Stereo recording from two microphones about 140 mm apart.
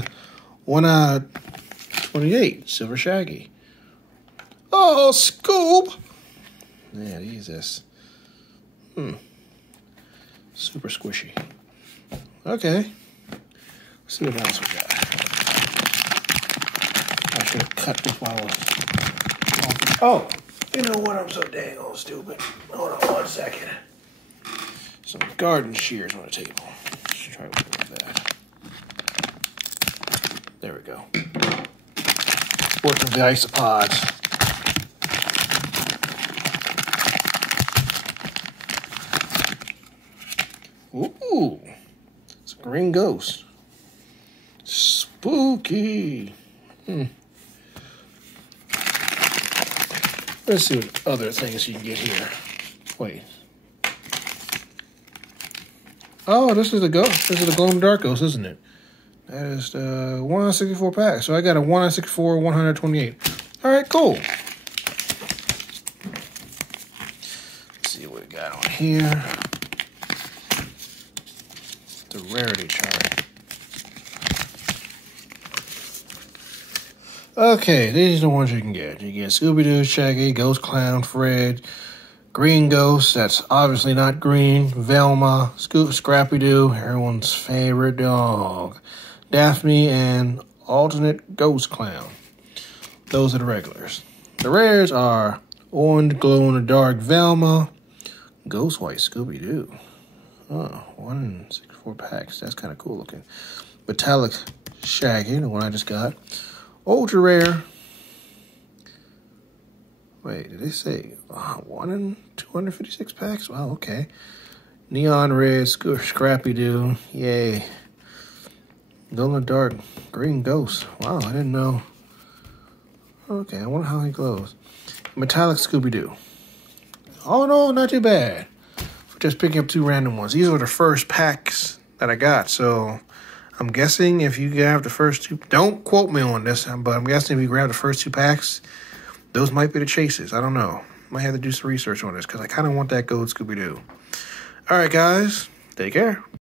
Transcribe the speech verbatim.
one out of twenty-eight, Silver Shaggy. Oh, Scoob! Yeah, Jesus. Hmm. Super squishy. Okay. Let's see what else we got. I should have cut this while I was walking. Oh, you know what? I'm so dang old stupid. Hold on one second. Some garden shears on the table. Let's try to look at that. There we go. Working with the isopods. Ooh, it's a green ghost. Spooky. Hmm. Let's see what other things you can get here. Wait. Oh, this is the ghost. This is the glow in the dark ghost, isn't it? That is the one out of sixty-four pack. So I got a one out of sixty-four, one hundred twenty-eight. All right, cool. Let's see what we got on here. The rarity chart. Okay, these are the ones you can get. You get Scooby-Doo, Shaggy, Ghost Clown, Fred, Green Ghost, that's obviously not green, Velma, Scoop, Scrappy-Doo, everyone's favorite dog, Daphne, and alternate Ghost Clown. Those are the regulars. The rares are orange glow-in-the-dark Velma, Ghost White Scooby-Doo. Oh, one six four packs. That's kind of cool looking. Metallic Shaggy, the one I just got. Ultra rare. Wait, did they say oh, one in two hundred fifty-six packs? Wow, okay. Neon red, Scrappy-Doo. Yay. Glow in the dark green ghost. Wow, I didn't know. Okay, I wonder how he glows. Metallic Scooby-Doo. All in all, not too bad. Just picking up two random ones. These are the first packs that I got. So I'm guessing if you grab the first two, don't quote me on this, but I'm guessing if you grab the first two packs, those might be the chases. I don't know. Might have to do some research on this because I kind of want that gold Scooby-Doo. All right, guys. Take care.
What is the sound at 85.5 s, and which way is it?
Speech, 25° left (ahead or behind).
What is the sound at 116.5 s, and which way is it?
Speech, 15° right (ahead or behind).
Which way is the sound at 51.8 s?
10° right (ahead or behind).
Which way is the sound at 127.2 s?
Centre (ahead or behind).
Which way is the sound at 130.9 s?
10° left (ahead or behind).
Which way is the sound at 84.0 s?
15° right (ahead or behind).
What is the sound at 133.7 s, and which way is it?
Speech, 10° left (ahead or behind).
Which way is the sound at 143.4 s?
5° left (ahead or behind).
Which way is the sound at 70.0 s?
25° left (ahead or behind).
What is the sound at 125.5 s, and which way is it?
Speech, 15° right (ahead or behind).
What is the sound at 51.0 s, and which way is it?
Speech, 10° left (ahead or behind).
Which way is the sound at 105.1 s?
20° right (ahead or behind).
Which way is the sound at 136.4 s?
10° left (ahead or behind).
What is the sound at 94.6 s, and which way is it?
Speech, 10° right (ahead or behind).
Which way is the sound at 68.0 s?
5° right (ahead or behind).